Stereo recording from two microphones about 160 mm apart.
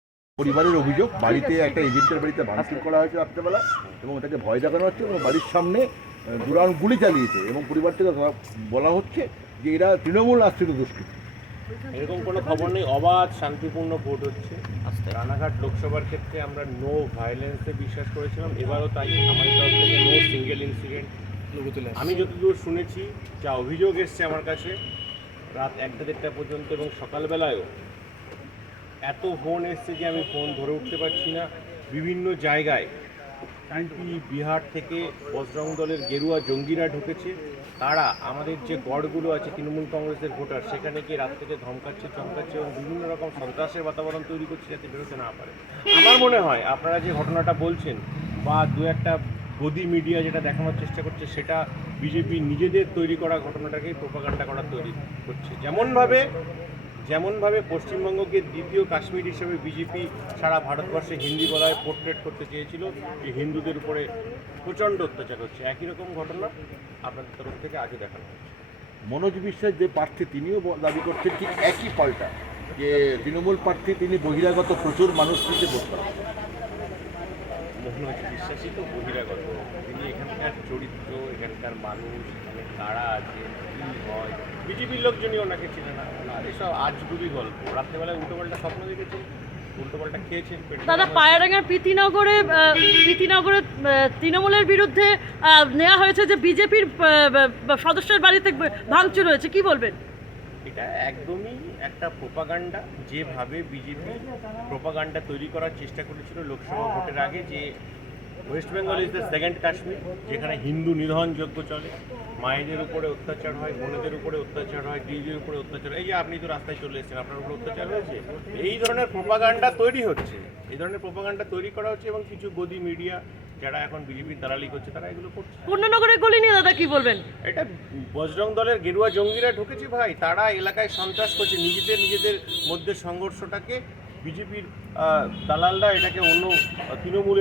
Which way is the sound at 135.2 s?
5° right (ahead or behind).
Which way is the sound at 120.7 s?
25° right (ahead or behind).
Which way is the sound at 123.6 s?
35° right (ahead or behind).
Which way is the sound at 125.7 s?
15° right (ahead or behind).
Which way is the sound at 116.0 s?
40° right (ahead or behind).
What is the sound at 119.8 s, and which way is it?
A man's voice, 35° right (ahead or behind).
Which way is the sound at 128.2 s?
40° right (ahead or behind).